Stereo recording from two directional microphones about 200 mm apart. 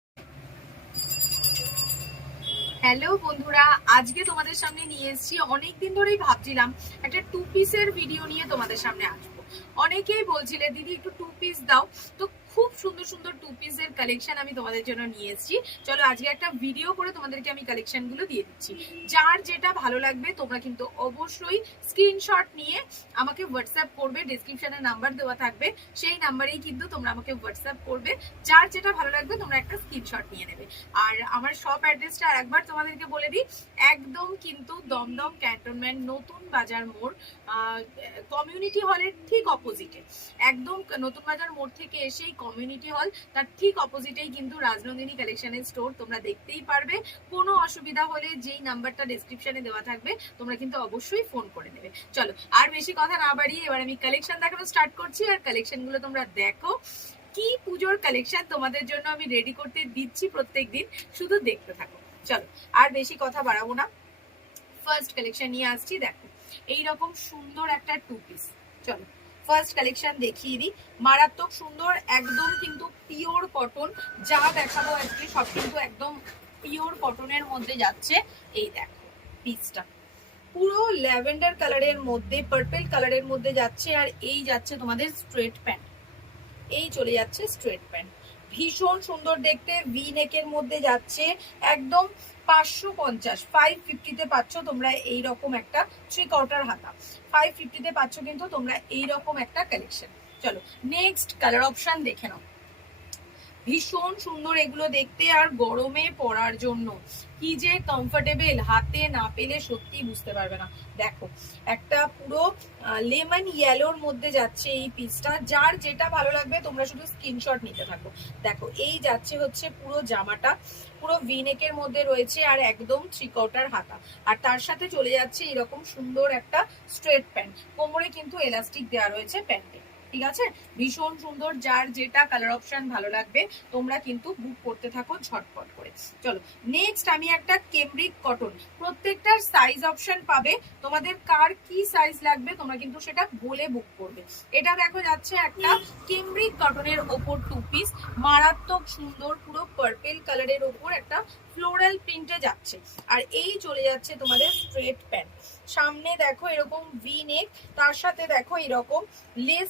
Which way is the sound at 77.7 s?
20° left (ahead or behind).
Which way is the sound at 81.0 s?
25° left (ahead or behind).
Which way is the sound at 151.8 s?
30° left (ahead or behind).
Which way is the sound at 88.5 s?
25° left (ahead or behind).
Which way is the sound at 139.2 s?
15° left (ahead or behind).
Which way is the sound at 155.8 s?
25° left (ahead or behind).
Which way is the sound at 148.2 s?
25° left (ahead or behind).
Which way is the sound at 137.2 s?
15° left (ahead or behind).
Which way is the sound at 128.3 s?
15° left (ahead or behind).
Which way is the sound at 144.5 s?
25° left (ahead or behind).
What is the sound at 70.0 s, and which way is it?
A woman's voice, 20° left (ahead or behind).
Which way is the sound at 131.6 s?
15° left (ahead or behind).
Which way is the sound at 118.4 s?
25° left (ahead or behind).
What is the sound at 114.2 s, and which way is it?
A woman's voice, 25° left (ahead or behind).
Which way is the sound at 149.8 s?
25° left (ahead or behind).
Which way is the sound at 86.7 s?
25° left (ahead or behind).